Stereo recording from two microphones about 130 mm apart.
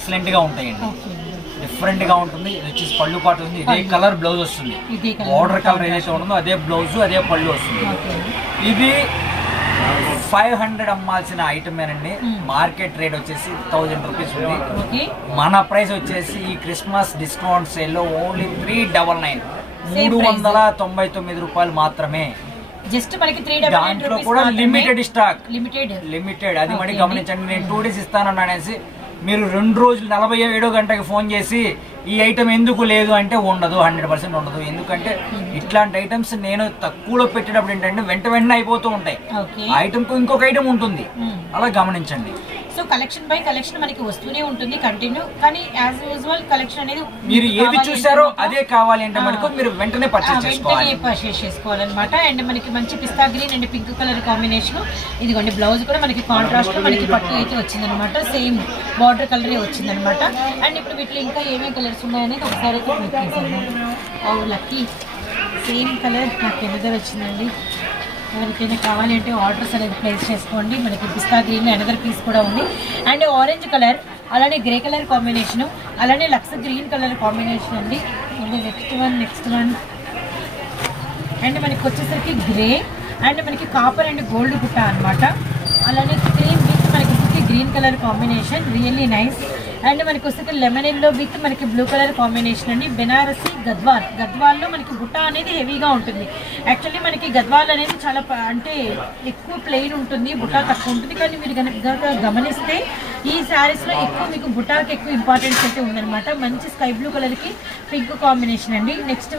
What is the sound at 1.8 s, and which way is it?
A man's voice, 5° right (ahead or behind).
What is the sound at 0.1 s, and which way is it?
A man's voice, centre (ahead or behind).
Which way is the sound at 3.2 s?
Centre (ahead or behind).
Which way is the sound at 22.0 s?
5° left (ahead or behind).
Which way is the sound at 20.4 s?
5° left (ahead or behind).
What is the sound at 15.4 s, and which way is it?
A man's voice, 5° left (ahead or behind).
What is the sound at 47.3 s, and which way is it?
A woman's voice, 5° left (ahead or behind).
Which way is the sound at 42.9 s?
40° left (ahead or behind).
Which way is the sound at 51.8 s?
30° left (ahead or behind).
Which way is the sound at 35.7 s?
Centre (ahead or behind).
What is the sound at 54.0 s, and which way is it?
A woman's voice, 30° left (ahead or behind).